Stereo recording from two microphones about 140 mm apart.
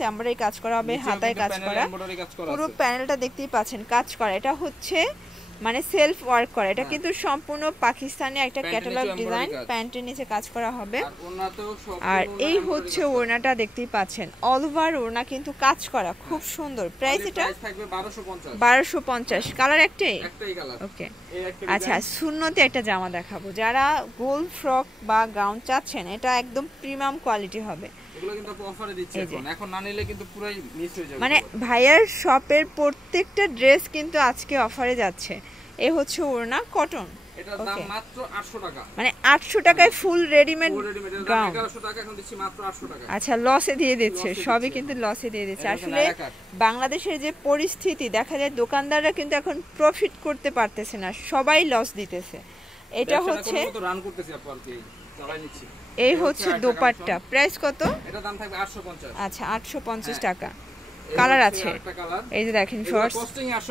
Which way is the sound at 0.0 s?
5° right (ahead or behind).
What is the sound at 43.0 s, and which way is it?
Speech, 10° right (ahead or behind).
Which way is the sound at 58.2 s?
20° right (ahead or behind).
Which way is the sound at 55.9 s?
10° right (ahead or behind).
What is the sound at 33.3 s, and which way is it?
Speech, centre (ahead or behind).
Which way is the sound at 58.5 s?
Centre (ahead or behind).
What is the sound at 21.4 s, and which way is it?
Speech, 5° right (ahead or behind).